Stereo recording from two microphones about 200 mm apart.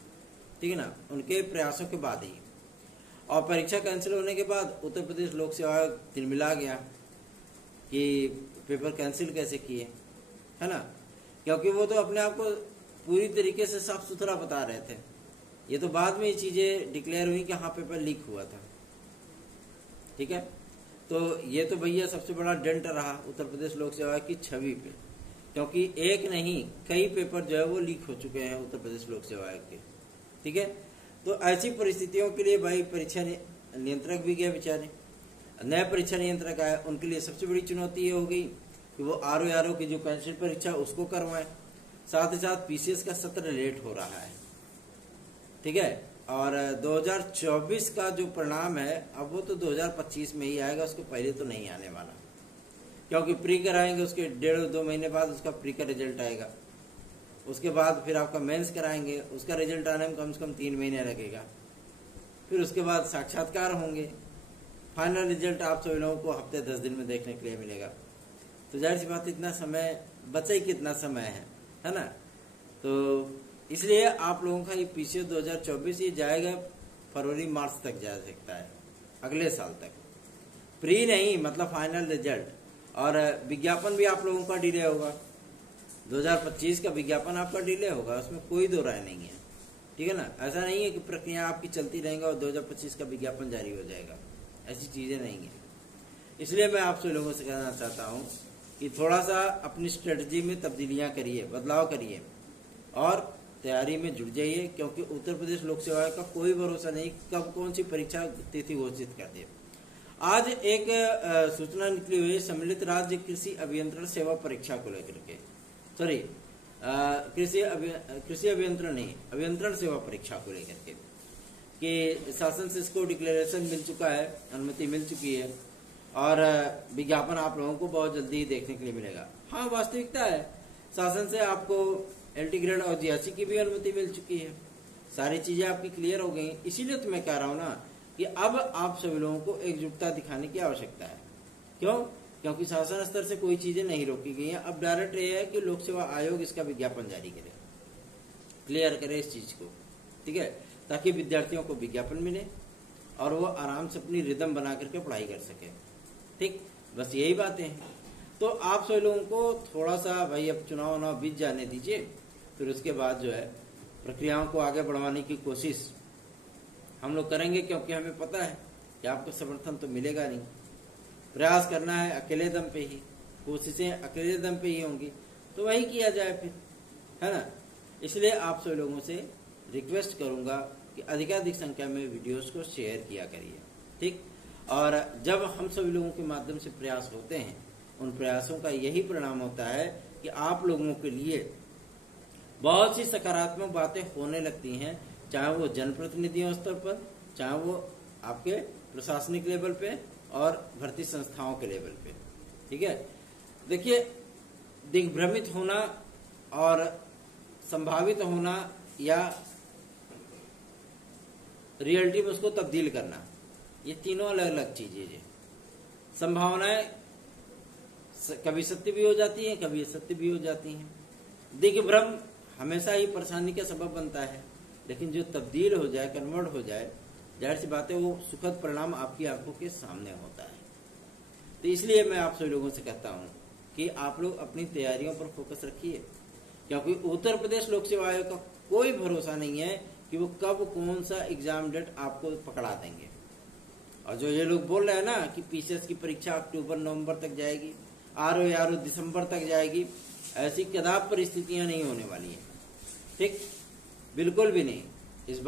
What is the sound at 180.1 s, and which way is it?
A man's voice, 5° right (ahead or behind).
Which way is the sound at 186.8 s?
5° right (ahead or behind).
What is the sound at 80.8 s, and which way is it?
A man's voice, centre (ahead or behind).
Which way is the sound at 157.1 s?
5° right (ahead or behind).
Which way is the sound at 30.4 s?
Centre (ahead or behind).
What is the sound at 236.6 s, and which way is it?
A man's voice, centre (ahead or behind).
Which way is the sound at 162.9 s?
5° right (ahead or behind).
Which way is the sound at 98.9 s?
5° right (ahead or behind).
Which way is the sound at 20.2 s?
Centre (ahead or behind).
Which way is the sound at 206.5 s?
5° right (ahead or behind).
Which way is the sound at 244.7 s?
10° right (ahead or behind).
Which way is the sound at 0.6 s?
Centre (ahead or behind).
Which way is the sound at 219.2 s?
5° right (ahead or behind).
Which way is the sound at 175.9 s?
5° right (ahead or behind).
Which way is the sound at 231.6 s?
Centre (ahead or behind).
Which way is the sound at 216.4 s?
5° right (ahead or behind).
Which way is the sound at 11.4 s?
Centre (ahead or behind).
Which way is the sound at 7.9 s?
5° left (ahead or behind).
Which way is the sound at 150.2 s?
5° right (ahead or behind).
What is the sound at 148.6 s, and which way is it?
A man's voice, 5° right (ahead or behind).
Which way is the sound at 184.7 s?
5° right (ahead or behind).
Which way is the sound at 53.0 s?
Centre (ahead or behind).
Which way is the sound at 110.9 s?
Centre (ahead or behind).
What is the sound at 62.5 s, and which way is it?
A man's voice, centre (ahead or behind).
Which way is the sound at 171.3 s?
Centre (ahead or behind).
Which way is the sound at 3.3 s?
Centre (ahead or behind).